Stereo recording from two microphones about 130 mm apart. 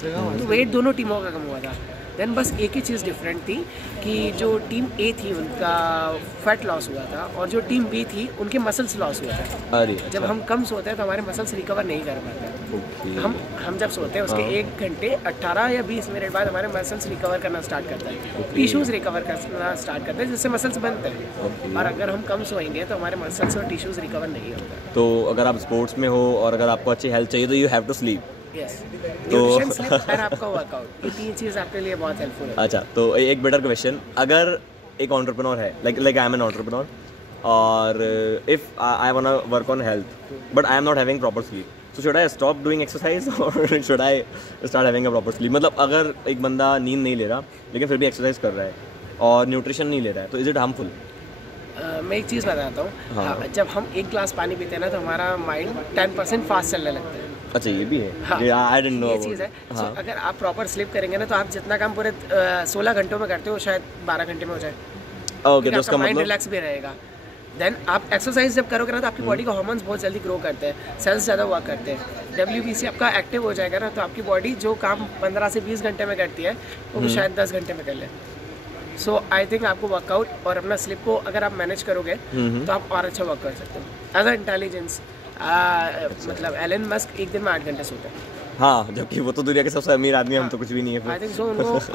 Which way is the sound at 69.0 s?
10° right (ahead or behind).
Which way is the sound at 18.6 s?
10° right (ahead or behind).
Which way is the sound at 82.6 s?
10° right (ahead or behind).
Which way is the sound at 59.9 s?
Centre (ahead or behind).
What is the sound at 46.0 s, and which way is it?
A man's voice, 35° left (ahead or behind).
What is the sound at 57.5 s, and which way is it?
A man's voice, 40° left (ahead or behind).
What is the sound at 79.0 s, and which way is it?
Speech, 10° right (ahead or behind).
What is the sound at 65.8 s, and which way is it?
A man's voice, 40° left (ahead or behind).